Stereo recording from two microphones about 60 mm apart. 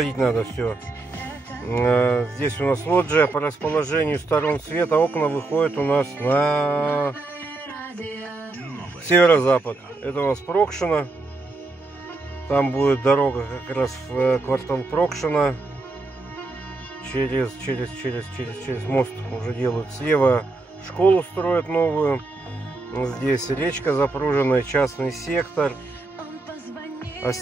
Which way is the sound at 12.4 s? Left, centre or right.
Left.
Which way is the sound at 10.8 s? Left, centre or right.
Centre.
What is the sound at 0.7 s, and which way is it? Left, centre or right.
Music, left.